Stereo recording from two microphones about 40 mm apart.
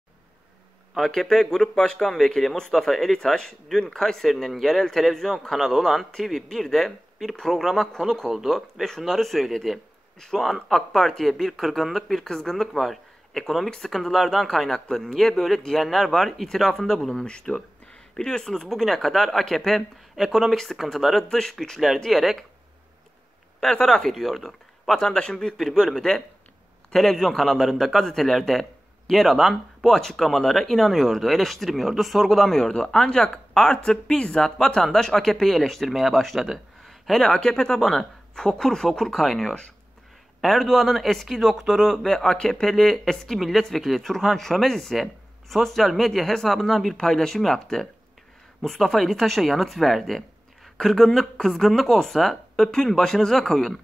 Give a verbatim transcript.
A K P Grup Başkan Vekili Mustafa Elitaş dün Kayseri'nin yerel televizyon kanalı olan T V bir'de bir programa konuk oldu ve şunları söyledi. Şu an AK Parti'ye bir kırgınlık, bir kızgınlık var. Ekonomik sıkıntılardan kaynaklı. Niye böyle diyenler var? İtirafında bulunmuştu. Biliyorsunuz bugüne kadar A K P ekonomik sıkıntıları dış güçler diyerek bertaraf ediyordu. Vatandaşın büyük bir bölümü de televizyon kanallarında, gazetelerde yer alan bu açıklamalara inanıyordu, eleştirmiyordu, sorgulamıyordu. Ancak artık bizzat vatandaş A K P'yi eleştirmeye başladı. Hele A K P tabanı fokur fokur kaynıyor. Erdoğan'ın eski doktoru ve A K P'li eski milletvekili Turhan Çömez ise sosyal medya hesabından bir paylaşım yaptı. Mustafa Elitaş'a yanıt verdi. Kırgınlık, kızgınlık olsa öpün başınıza koyun.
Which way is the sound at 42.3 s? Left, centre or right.
Centre.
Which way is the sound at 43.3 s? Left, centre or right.
Centre.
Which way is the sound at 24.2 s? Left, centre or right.
Centre.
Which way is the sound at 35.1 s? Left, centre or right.
Centre.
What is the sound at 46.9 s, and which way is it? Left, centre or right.
A woman's voice, centre.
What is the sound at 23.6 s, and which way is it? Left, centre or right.
Speech, centre.